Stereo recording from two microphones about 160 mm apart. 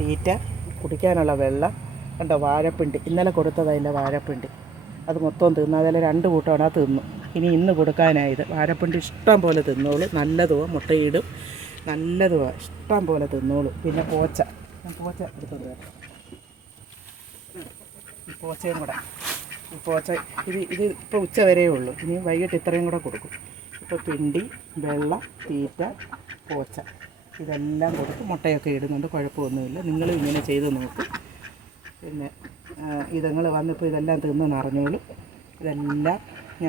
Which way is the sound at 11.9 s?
45° right (ahead or behind).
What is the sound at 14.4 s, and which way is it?
Speech, 70° right (ahead or behind).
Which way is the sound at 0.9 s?
20° right (ahead or behind).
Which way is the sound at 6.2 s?
35° right (ahead or behind).